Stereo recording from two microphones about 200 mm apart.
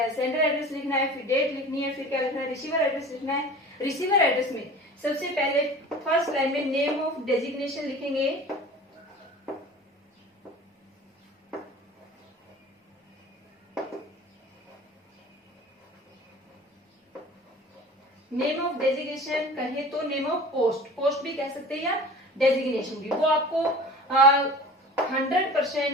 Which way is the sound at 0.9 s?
15° left (ahead or behind).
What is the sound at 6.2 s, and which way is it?
A woman's voice, centre (ahead or behind).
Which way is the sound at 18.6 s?
Centre (ahead or behind).